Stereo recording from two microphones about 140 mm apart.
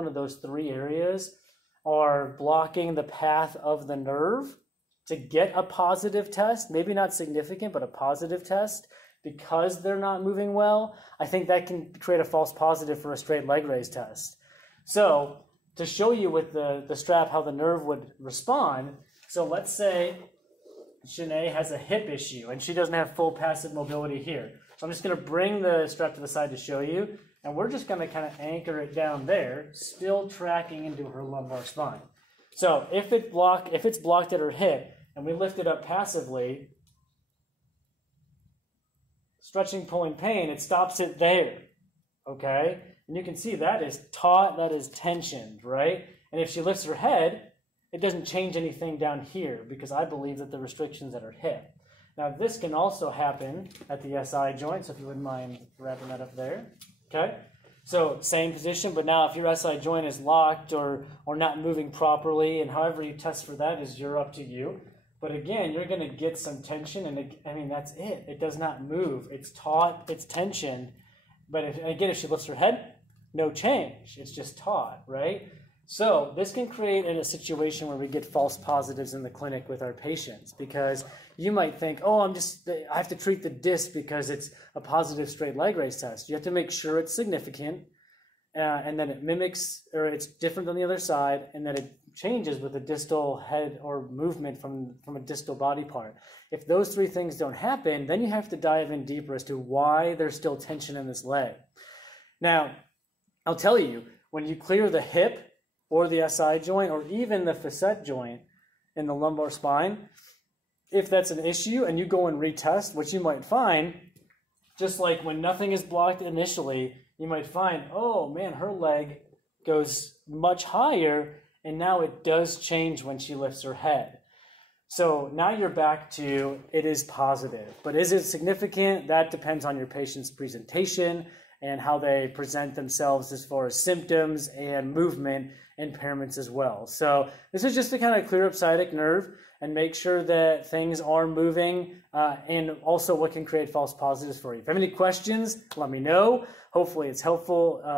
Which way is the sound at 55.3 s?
Centre (ahead or behind).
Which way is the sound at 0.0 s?
20° left (ahead or behind).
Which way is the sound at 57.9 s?
40° left (ahead or behind).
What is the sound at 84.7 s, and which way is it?
Speech, 25° left (ahead or behind).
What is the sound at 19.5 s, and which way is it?
Speech, centre (ahead or behind).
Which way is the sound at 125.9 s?
20° left (ahead or behind).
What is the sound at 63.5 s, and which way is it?
Speech, 40° left (ahead or behind).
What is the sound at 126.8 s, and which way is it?
Speech, 25° left (ahead or behind).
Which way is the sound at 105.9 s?
25° left (ahead or behind).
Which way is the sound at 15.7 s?
35° left (ahead or behind).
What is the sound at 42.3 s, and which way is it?
Speech, 45° left (ahead or behind).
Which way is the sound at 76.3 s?
45° left (ahead or behind).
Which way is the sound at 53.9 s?
15° left (ahead or behind).